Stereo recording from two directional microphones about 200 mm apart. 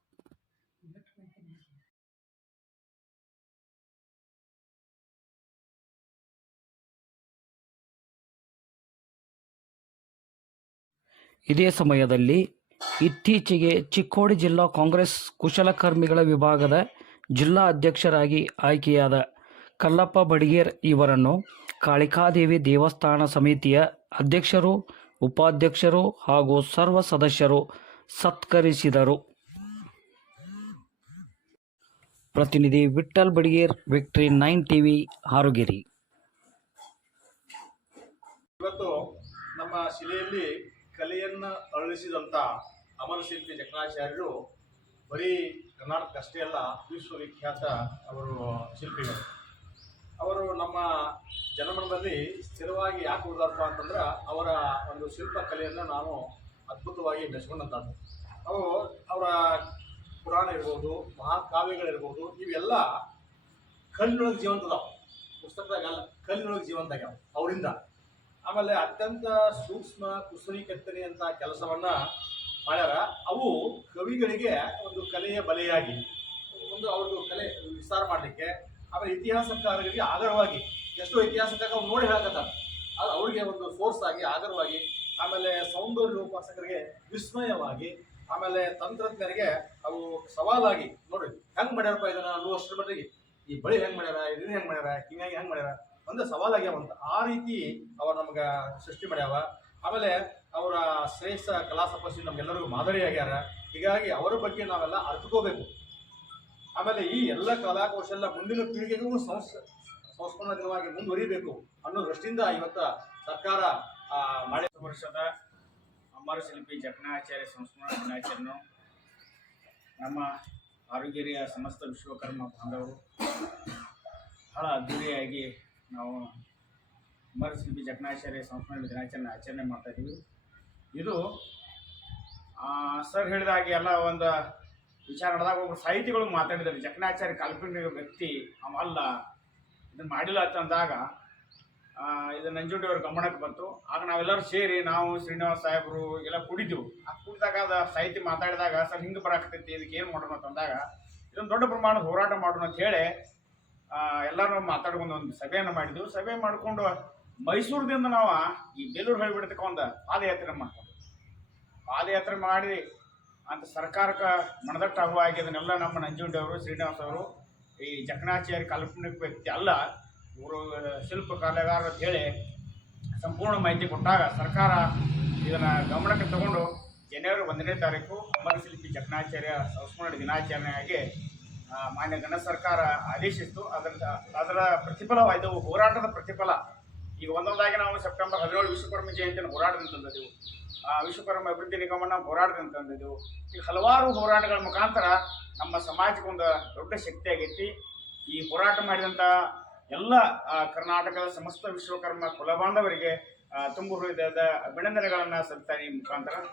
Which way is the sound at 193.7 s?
Centre (ahead or behind).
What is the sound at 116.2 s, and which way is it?
A man's voice, 5° left (ahead or behind).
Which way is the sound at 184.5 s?
5° right (ahead or behind).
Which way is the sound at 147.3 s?
5° left (ahead or behind).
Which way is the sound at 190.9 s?
Centre (ahead or behind).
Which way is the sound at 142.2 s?
Centre (ahead or behind).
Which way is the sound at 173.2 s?
Centre (ahead or behind).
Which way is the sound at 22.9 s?
45° right (ahead or behind).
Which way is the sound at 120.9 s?
Centre (ahead or behind).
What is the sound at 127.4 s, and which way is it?
A man's voice, 5° left (ahead or behind).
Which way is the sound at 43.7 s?
Centre (ahead or behind).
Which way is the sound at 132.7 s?
Centre (ahead or behind).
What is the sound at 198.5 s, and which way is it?
A man's voice, centre (ahead or behind).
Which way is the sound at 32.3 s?
40° right (ahead or behind).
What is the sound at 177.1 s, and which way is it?
A man's voice, centre (ahead or behind).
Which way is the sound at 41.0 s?
5° left (ahead or behind).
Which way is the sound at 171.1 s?
Centre (ahead or behind).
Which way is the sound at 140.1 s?
5° left (ahead or behind).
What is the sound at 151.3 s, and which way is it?
A man's voice, centre (ahead or behind).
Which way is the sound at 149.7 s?
Centre (ahead or behind).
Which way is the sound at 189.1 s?
5° right (ahead or behind).